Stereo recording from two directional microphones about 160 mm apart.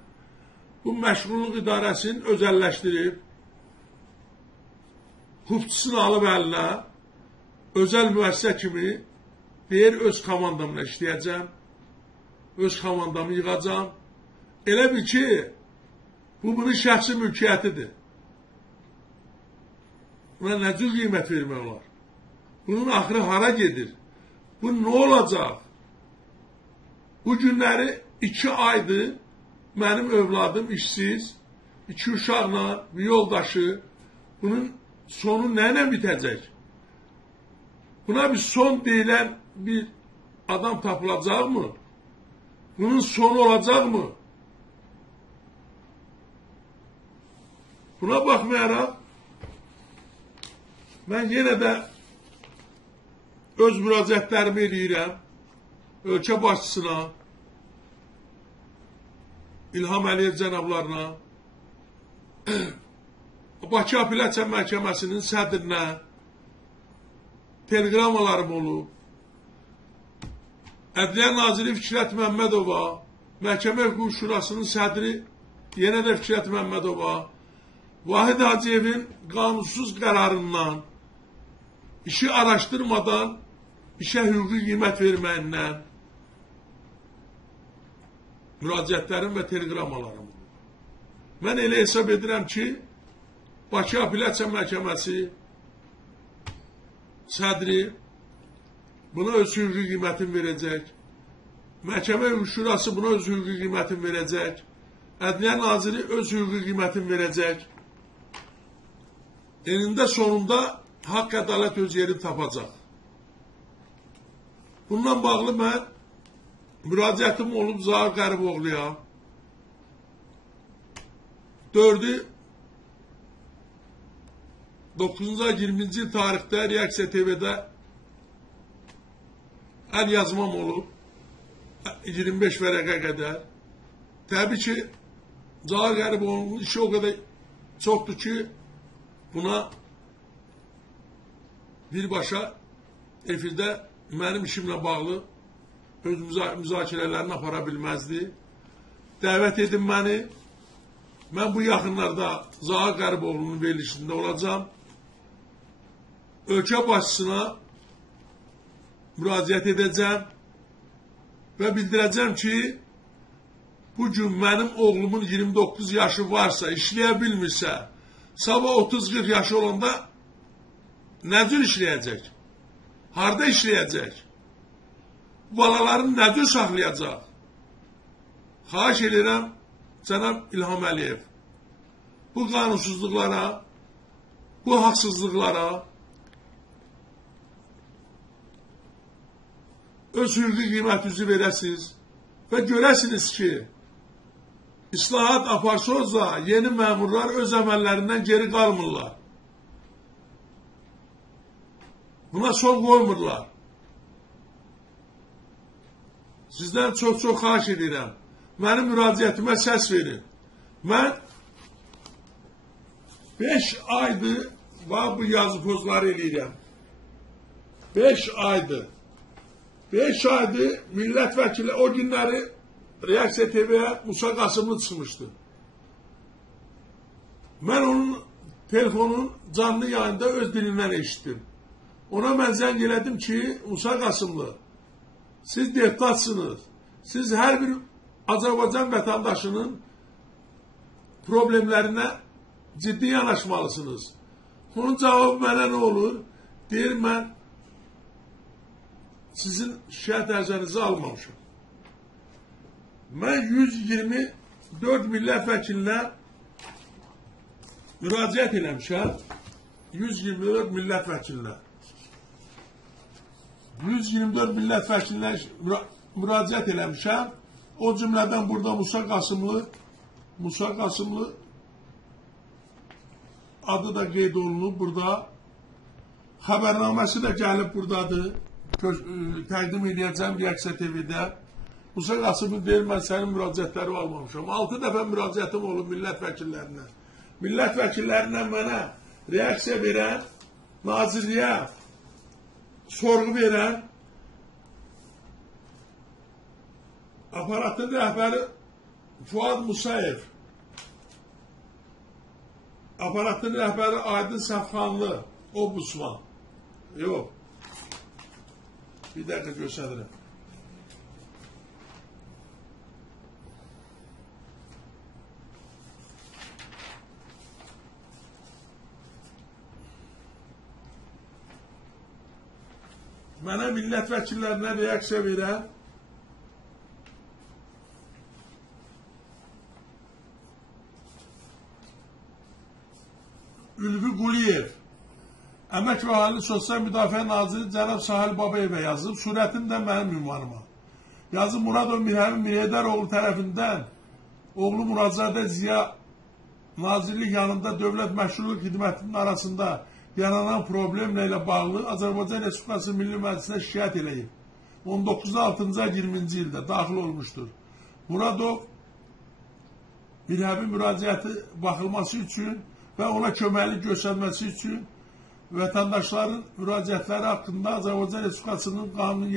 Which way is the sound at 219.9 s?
Centre (ahead or behind).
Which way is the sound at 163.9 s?
5° left (ahead or behind).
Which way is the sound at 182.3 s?
Centre (ahead or behind).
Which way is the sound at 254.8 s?
Centre (ahead or behind).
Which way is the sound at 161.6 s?
5° left (ahead or behind).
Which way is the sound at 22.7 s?
5° left (ahead or behind).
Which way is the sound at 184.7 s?
5° left (ahead or behind).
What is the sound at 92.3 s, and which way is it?
A man's voice, 5° left (ahead or behind).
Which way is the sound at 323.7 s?
5° left (ahead or behind).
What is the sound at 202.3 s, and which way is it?
A man's voice, 5° left (ahead or behind).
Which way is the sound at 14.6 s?
5° left (ahead or behind).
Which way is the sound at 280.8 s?
Centre (ahead or behind).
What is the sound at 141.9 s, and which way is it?
A man's voice, centre (ahead or behind).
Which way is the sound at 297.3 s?
Centre (ahead or behind).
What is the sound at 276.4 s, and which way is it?
A man's voice, 30° left (ahead or behind).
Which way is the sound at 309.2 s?
Centre (ahead or behind).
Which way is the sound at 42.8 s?
5° left (ahead or behind).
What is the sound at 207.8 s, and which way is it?
A man's voice, centre (ahead or behind).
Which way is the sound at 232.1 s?
10° left (ahead or behind).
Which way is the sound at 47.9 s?
5° left (ahead or behind).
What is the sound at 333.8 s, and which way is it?
A man's voice, 20° left (ahead or behind).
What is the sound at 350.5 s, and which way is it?
A man's voice, 20° left (ahead or behind).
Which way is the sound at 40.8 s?
5° left (ahead or behind).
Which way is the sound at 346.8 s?
20° left (ahead or behind).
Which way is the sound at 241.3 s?
10° left (ahead or behind).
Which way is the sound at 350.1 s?
20° left (ahead or behind).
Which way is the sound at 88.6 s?
5° left (ahead or behind).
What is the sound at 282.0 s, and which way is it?
A man's voice, 20° left (ahead or behind).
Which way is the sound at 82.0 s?
5° left (ahead or behind).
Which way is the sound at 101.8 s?
5° left (ahead or behind).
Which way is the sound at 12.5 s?
5° left (ahead or behind).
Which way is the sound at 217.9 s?
Centre (ahead or behind).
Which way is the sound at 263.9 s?
35° left (ahead or behind).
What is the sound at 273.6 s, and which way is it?
A man's voice, 30° left (ahead or behind).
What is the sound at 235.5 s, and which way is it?
A man's voice, 5° left (ahead or behind).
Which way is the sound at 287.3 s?
10° right (ahead or behind).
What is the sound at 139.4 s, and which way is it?
A man's voice, 5° left (ahead or behind).